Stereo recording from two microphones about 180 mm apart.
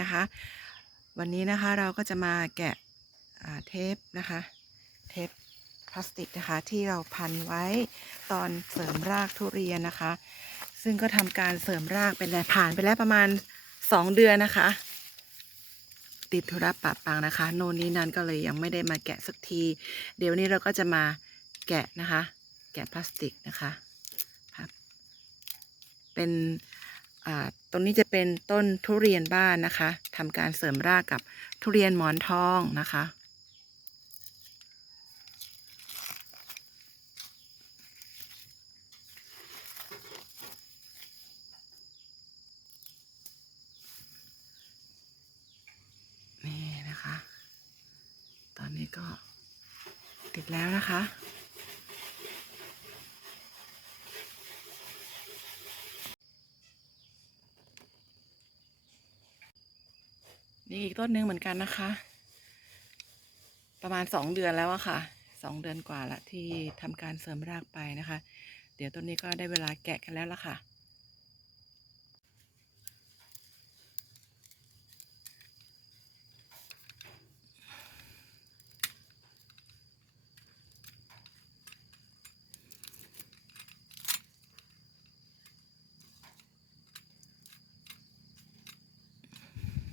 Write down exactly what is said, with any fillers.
นะคะวันนี้นะคะเราก็จะมาแกะเทปนะคะเทปพลาสติกนะคะที่เราพันไว้ตอนเสริมรากทุเรียนนะคะซึ่งก็ทำการเสริมรากเป็นผ่านไปแล้วประมาณสองเดือนนะคะติดธุระปะปังนะคะโน่นนี่นั่นก็เลยยังไม่ได้มาแกะสักทีเดี๋ยวนี้เราก็จะมาแกะนะคะแกะพลาสติกนะคะเป็นอ่าตรงนี้จะเป็นต้นทุเรียนบ้านนะคะทำการเสริมรากกับทุเรียนหมอนทองนะคะนี่นะคะตอนนี้ก็ติดแล้วนะคะนี่อีกต้นหนึ่งเหมือนกันนะคะประมาณสองเดือนแล้วอะค่ะสองเดือนกว่าละที่ทำการเสริมรากไปนะคะเดี๋ยวต้นนี้ก็ได้เวลาแกะกันแล้วล่ะค่ะ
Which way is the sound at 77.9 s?
15° left (ahead or behind).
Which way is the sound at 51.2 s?
50° right (ahead or behind).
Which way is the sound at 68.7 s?
10° left (ahead or behind).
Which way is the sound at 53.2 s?
35° right (ahead or behind).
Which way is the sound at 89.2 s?
15° left (ahead or behind).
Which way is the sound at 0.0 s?
5° right (ahead or behind).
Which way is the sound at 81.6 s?
35° left (ahead or behind).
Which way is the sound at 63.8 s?
5° left (ahead or behind).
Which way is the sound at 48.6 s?
15° left (ahead or behind).